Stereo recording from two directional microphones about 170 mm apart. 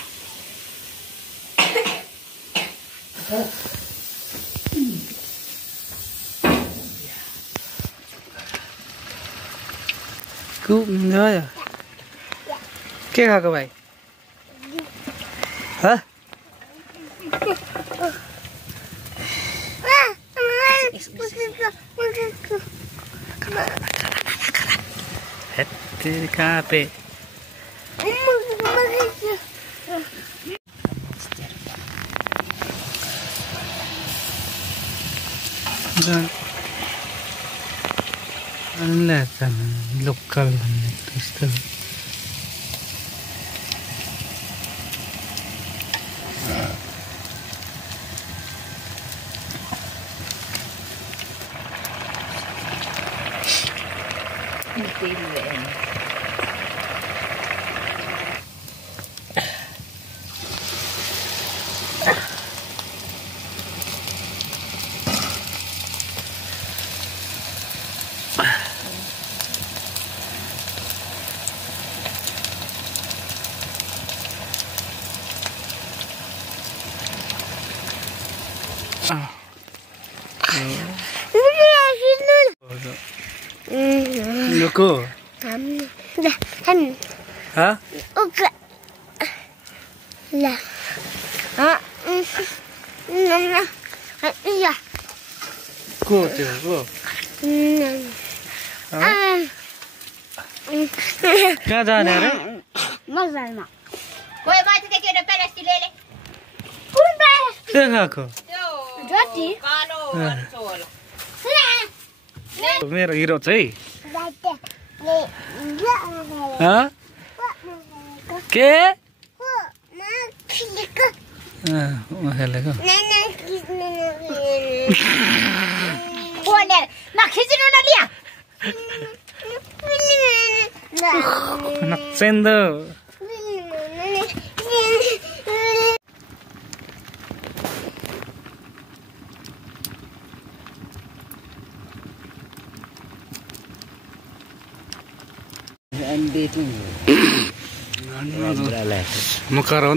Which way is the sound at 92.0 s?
20° left (ahead or behind).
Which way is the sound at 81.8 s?
10° right (ahead or behind).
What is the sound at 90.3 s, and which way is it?
Speech, centre (ahead or behind).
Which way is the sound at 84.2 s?
15° left (ahead or behind).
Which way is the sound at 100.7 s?
25° left (ahead or behind).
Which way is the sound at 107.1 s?
Centre (ahead or behind).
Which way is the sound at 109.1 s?
45° left (ahead or behind).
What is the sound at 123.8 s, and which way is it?
A child's voice, 25° left (ahead or behind).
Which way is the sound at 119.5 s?
55° left (ahead or behind).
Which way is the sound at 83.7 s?
5° right (ahead or behind).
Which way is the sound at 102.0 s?
45° left (ahead or behind).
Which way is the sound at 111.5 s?
10° right (ahead or behind).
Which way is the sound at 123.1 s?
45° left (ahead or behind).